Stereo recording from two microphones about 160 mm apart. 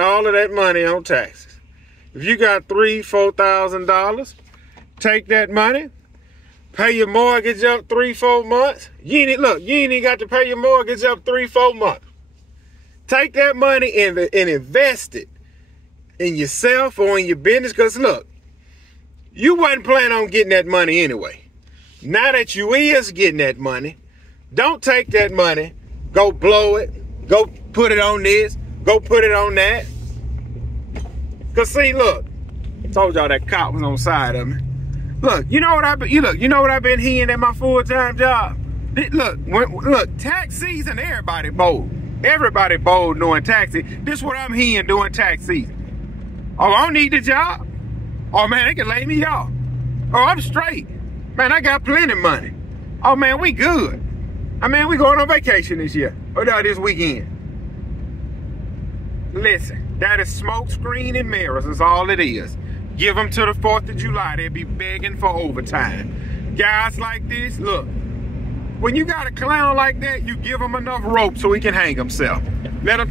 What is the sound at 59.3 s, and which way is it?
Speech, 10° left (ahead or behind).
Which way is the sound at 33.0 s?
5° right (ahead or behind).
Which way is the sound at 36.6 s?
15° left (ahead or behind).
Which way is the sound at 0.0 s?
Centre (ahead or behind).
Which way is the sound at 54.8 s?
20° left (ahead or behind).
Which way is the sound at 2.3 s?
Centre (ahead or behind).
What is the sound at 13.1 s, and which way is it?
A man's voice, 5° right (ahead or behind).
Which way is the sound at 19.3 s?
5° right (ahead or behind).